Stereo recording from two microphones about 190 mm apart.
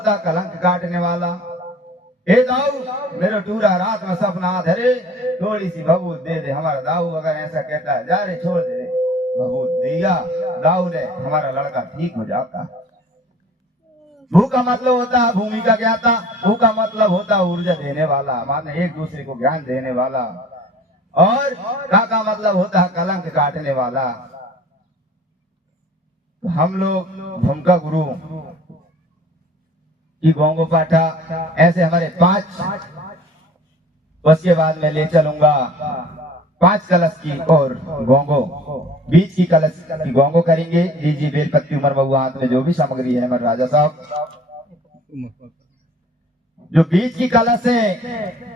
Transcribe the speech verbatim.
कलंक काटने वाला। हे दाऊ, मेरा टूरा रात में सपना धरे, थोड़ी सी भभूत दे दे। हमारा दाऊ अगर ऐसा कहता है, जा रे छोड़ दे, भभूत दिया दाऊ ने, हमारा लड़का ठीक हो जाता। भू का मतलब होता है भूमिका ज्ञाता, भू का मतलब होता है ऊर्जा देने वाला, माने एक दूसरे को ज्ञान देने वाला, और का का मतलब होता है कलंक काटने वाला। तो हम लोग भूमिका गुरु की गोंगो पाठा, ऐसे हमारे पांच, उसके बाद मैं ले चलूंगा पांच कलश की और गोंगो, बीच की कलश की गोंगो करेंगे। लीजिए बेलपत्ती, उमर बबुआ हाथ में जो भी सामग्री है हमारे राजा साहब। जो बीच की कलश है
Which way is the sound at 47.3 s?
45° right (ahead or behind).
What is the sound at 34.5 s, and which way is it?
A man's voice, 40° right (ahead or behind).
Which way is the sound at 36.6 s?
40° right (ahead or behind).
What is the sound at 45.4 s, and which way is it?
Speech, 45° right (ahead or behind).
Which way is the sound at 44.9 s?
50° right (ahead or behind).